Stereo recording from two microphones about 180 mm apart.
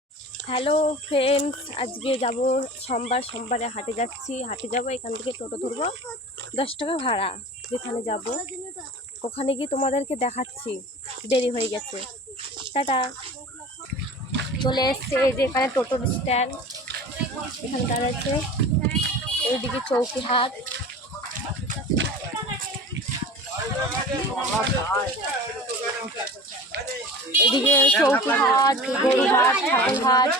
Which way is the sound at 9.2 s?
35° left (ahead or behind).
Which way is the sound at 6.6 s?
30° left (ahead or behind).